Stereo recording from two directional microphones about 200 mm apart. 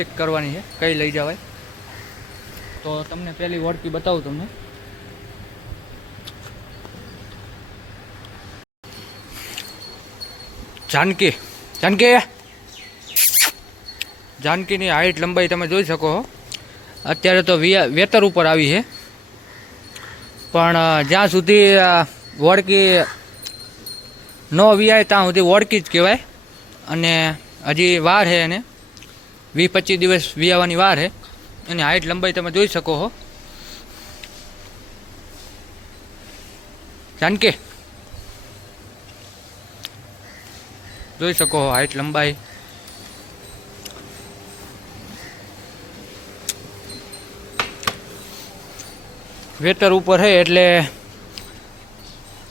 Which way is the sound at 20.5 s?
Centre (ahead or behind).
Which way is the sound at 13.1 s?
Centre (ahead or behind).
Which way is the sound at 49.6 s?
Centre (ahead or behind).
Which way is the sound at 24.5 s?
10° right (ahead or behind).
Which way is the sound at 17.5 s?
Centre (ahead or behind).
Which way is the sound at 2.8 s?
30° left (ahead or behind).